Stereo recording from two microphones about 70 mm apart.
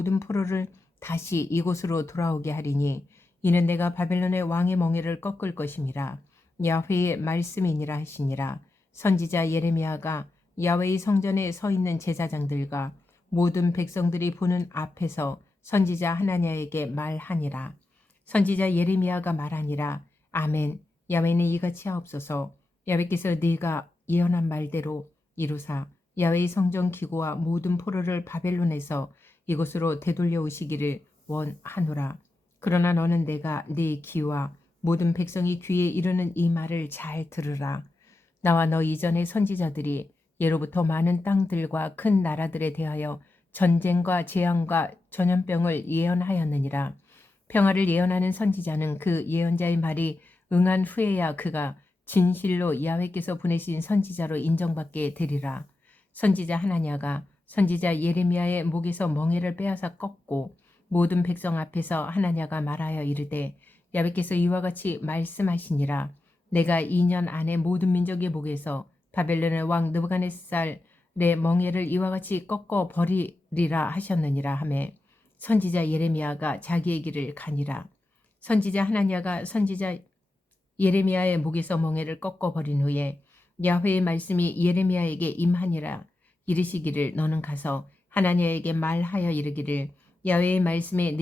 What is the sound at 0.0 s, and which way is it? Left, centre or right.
A woman's voice, left.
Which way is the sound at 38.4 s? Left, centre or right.
Left.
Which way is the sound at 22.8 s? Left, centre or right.
Left.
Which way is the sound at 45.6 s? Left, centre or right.
Left.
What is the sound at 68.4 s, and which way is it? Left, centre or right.
Speech, left.